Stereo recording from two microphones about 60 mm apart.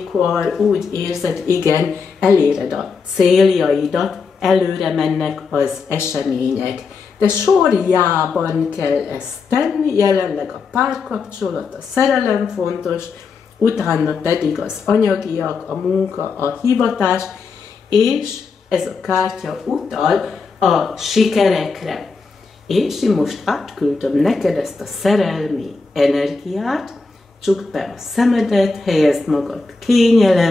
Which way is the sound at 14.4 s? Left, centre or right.
Centre.